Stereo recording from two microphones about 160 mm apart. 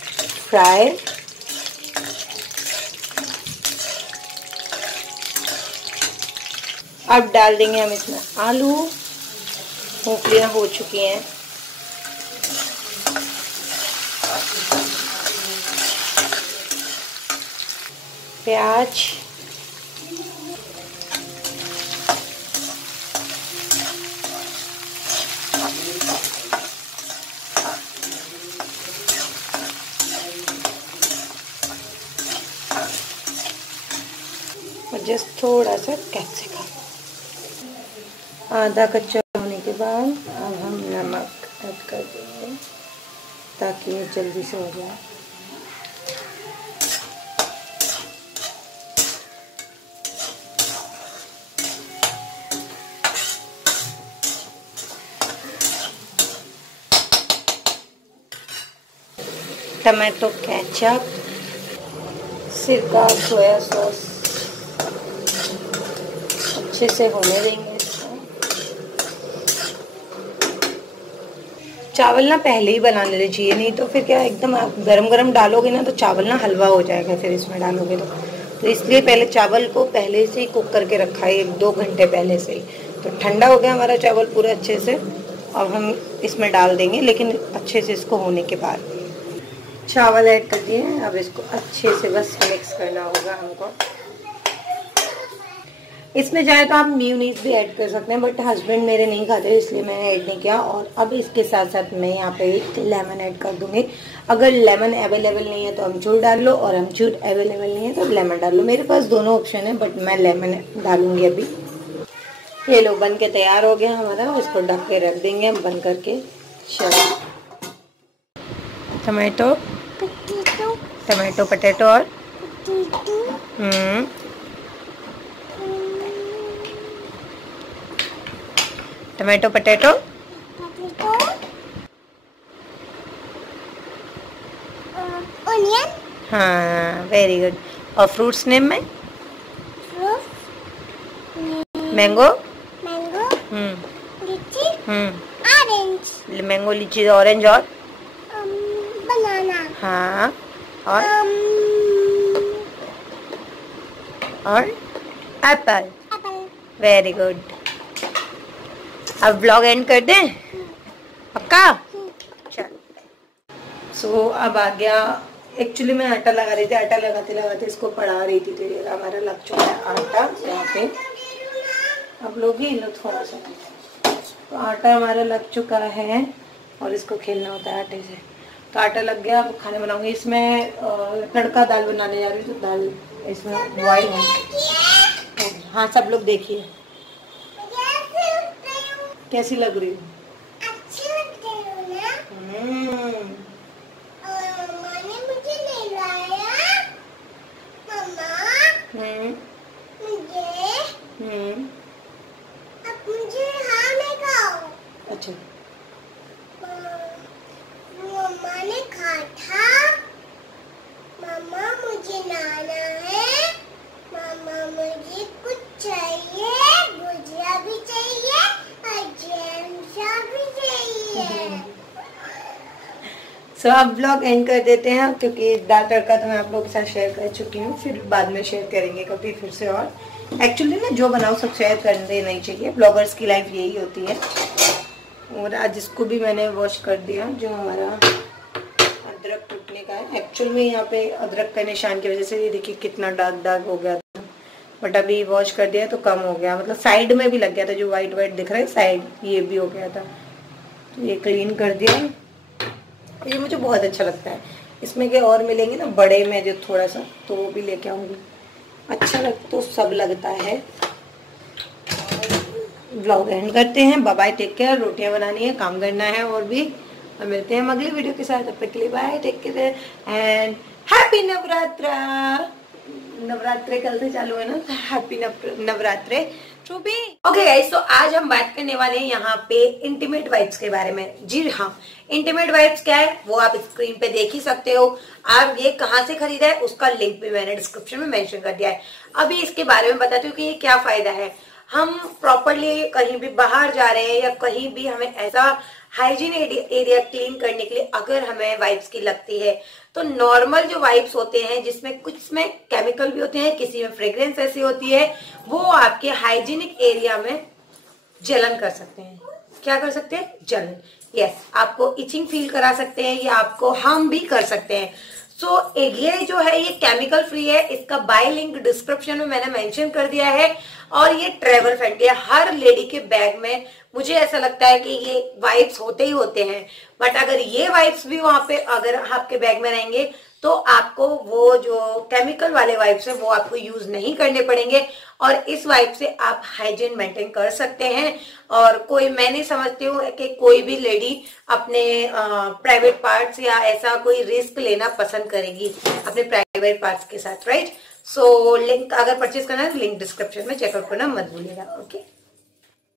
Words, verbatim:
fry. अब डाल देंगे हम इसमें आलू। मूंगफलियाँ हो चुकी हैं। प्याज, और जस्ट थोड़ा सा कैप्सिकम। आधा कच्चा होने के बाद अब हम नमक ऐड कर देंगे ताकि ये जल्दी से हो जाए। टमाटो केचप, सिरका, सोया सॉस अच्छे से होने देंगे। चावल ना पहले ही बना लेना चाहिए, नहीं तो फिर क्या एकदम आप गरम गरम डालोगे ना तो चावल ना हलवा हो जाएगा फिर इसमें डालोगे तो तो इसलिए पहले चावल को पहले से ही कुक करके रखा है, एक दो घंटे पहले से ही। तो ठंडा हो गया हमारा चावल पूरा अच्छे से। अब हम इसमें डाल देंगे, लेकिन अच्छे से इसको होने के बाद। चावल ऐड कर दिए, अब इसको अच्छे से बस मिक्स करना होगा हमको। इसमें चाहे तो आप मेयोनीज भी ऐड कर सकते हैं, बट हस्बैंड मेरे नहीं खाते इसलिए मैंने ऐड नहीं किया। और अब इसके साथ साथ मैं यहाँ पे एक लेमन ऐड कर दूंगी। अगर लेमन अवेलेबल नहीं है तो अमचूर डाल लो, और अमचूर अवेलेबल नहीं है तो लेमन डाल लो। मेरे पास दोनों ऑप्शन है, बट मैं लेमन डालूंगी अभी। ये लो बन के तैयार हो गया हमारा। इसको ढक के रख देंगे हम बंद करके। चलो टमाटो टमाटो पटेटो और हम्म टमाटो पटेटो ऑनियन। हाँ वेरी गुड। और फ्रूट्स नेम में मैंगो मैंगो हम्म लीची हम्म ऑरेंज। मैंगो लीची ऑरेंज और बनाना। हाँ और um, और एप्पल एप्पल। Very good. अब व्लॉग एंड कर दें पक्का? चल सो so, अब आ गया। एक्चुअली मैं आटा लगा रही थी, आटा लगाते लगाते इसको पढ़ा रही थी। तो हमारा लग चुका है आटा यहाँ पे। अब लोग ही लो थोड़ा सा। तो आटा हमारा लग चुका है और इसको खेलना होता है आटे से। तो आटा लग गया। अब खाने बनाऊंगी। इसमें तड़का दाल बनाने जा रही हूँ। तो दाल इसमें बॉइल है। हाँ सब लोग देखिए कैसी लग रही है। अच्छी लग रही है ना। मम्मा मुझे नहीं लाया। मम्मा हम्म मुझे हम्म अब मुझे हाँ में खाओ। अच्छा मम्मा ने कहा था मम्मा मुझे नहाना है। मम्मा मुझे कुछ चाहिए, भुजिया भी चाहिए और जैम भी चाहिए। सो so, अब ब्लॉग एंड कर देते हैं क्योंकि दाल तड़का तो मैं आप लोगों के साथ शेयर कर चुकी हूँ, फिर बाद में शेयर करेंगे कभी फिर से। और एक्चुअली ना जो बनाओ सब शेयर करने नहीं चाहिए, ब्लॉगर्स की लाइफ यही होती है। और आज इसको भी मैंने वॉश कर दिया, जो हमारा अदरक टूटने का है। एक्चुअल में यहाँ पे अदरक का निशान की वजह से ये देखिए कितना डार्क डार्क हो गया था, बट अभी वॉश कर दिया तो कम हो गया। मतलब साइड में भी लग गया था, जो वाइट वाइट दिख रहा है साइड, ये भी हो गया था, तो ये क्लीन कर दिया। ये मुझे बहुत अच्छा लगता है। इसमें के और मिलेंगे ना बड़े में जो थोड़ा सा, तो वो भी लेके आऊँगी। अच्छा लग तो सब लगता है। व्लॉग एंड करते हैं। Bye bye, take care. रोटियां बनानी है, काम करना है और भी। और मिलते हैं हम अगले वीडियो के साथ। तब तक के लिए bye, take care and happy Navratra. नवरात्रे कल से चालू है ना, हैप्पी नवरात्रे चुपी। ओके गाइस, तो आज हम बात करने वाले हैं यहाँ पे इंटीमेट वाइब्स के बारे में। जी हाँ, इंटीमेट वाइब्स क्या है वो आप स्क्रीन पे देख ही सकते हो। आप ये कहाँ से खरीदा है उसका लिंक भी मैंने डिस्क्रिप्शन में मेंशन कर दिया है। अभी इसके बारे में बताती हूँ कि ये क्या फायदा है। हम प्रॉपरली कहीं भी बाहर जा रहे हैं या कहीं भी हमें ऐसा हाइजीन एरिया क्लीन करने के लिए अगर हमें वाइप्स की लगती है, तो नॉर्मल जो वाइप्स होते हैं जिसमें कुछ में केमिकल भी होते हैं, किसी में फ्रेग्रेंस ऐसी होती है, वो आपके हाइजीनिक एरिया में जलन कर सकते हैं। क्या कर सकते हैं? जलन। यस, आपको इचिंग फील करा सकते हैं या आपको हार्म भी कर सकते हैं। सो so, ये जो है ये केमिकल फ्री है। इसका बाय लिंक डिस्क्रिप्शन में मैंने मेंशन कर दिया है। और ये ट्रेवल फ्रेंडली है। हर लेडी के बैग में मुझे ऐसा लगता है कि ये वाइप्स होते ही होते हैं, बट अगर ये वाइप्स भी वहां पे अगर आपके बैग में रहेंगे तो आपको वो जो केमिकल वाले वाइप्स है वो आपको यूज नहीं करने पड़ेंगे। और इस वाइप से आप हाइजीन मेंटेन कर सकते हैं। और कोई, मैं नहीं समझती हूँ कि कोई भी लेडी अपने प्राइवेट पार्ट्स या ऐसा कोई रिस्क लेना पसंद करेगी अपने प्राइवेट पार्ट्स के साथ, राइट। सो लिंक अगर परचेज करना है तो लिंक डिस्क्रिप्शन में चेकआउट करना मत भूलिएगा। ओके।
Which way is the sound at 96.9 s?
30° right (ahead or behind).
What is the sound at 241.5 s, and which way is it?
Speech, centre (ahead or behind).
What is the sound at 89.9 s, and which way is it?
A woman's voice, 15° right (ahead or behind).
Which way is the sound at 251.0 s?
10° left (ahead or behind).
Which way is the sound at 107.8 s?
15° right (ahead or behind).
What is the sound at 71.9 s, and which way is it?
Speech, centre (ahead or behind).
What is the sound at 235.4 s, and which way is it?
Speech, centre (ahead or behind).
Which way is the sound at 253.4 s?
5° left (ahead or behind).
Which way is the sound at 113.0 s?
35° right (ahead or behind).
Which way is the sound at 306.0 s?
5° left (ahead or behind).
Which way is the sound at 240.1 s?
30° left (ahead or behind).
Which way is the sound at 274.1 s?
5° left (ahead or behind).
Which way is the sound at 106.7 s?
30° right (ahead or behind).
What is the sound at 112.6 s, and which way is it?
Speech, 20° right (ahead or behind).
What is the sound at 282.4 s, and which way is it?
A woman's voice, 5° left (ahead or behind).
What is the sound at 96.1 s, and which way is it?
A woman's voice, 10° right (ahead or behind).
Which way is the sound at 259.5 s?
10° right (ahead or behind).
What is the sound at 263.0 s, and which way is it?
A woman's voice, 10° right (ahead or behind).